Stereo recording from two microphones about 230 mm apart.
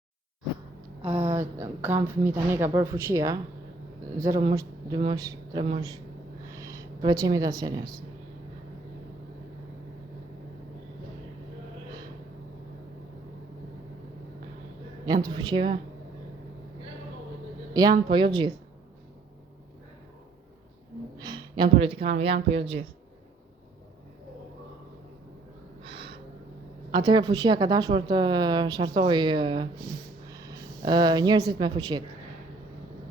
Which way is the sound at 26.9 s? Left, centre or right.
Centre.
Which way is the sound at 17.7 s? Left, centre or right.
Centre.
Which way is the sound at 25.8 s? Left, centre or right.
Right.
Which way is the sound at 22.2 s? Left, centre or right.
Right.